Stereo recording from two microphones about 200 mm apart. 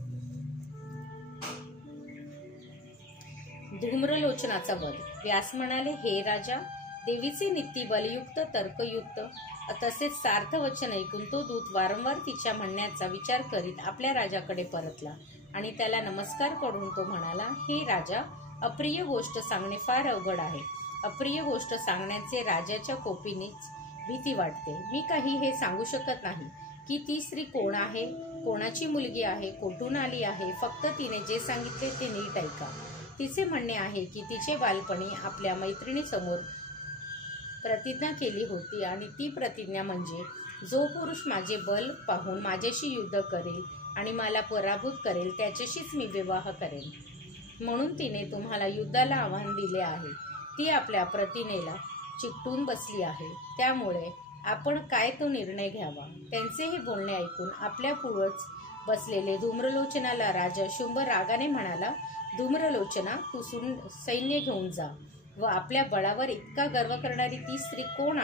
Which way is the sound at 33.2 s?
40° left (ahead or behind).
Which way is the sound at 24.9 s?
40° left (ahead or behind).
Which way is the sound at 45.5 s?
40° left (ahead or behind).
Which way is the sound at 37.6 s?
40° left (ahead or behind).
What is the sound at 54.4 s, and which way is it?
A woman's voice, 40° left (ahead or behind).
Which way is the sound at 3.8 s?
40° left (ahead or behind).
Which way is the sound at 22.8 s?
40° left (ahead or behind).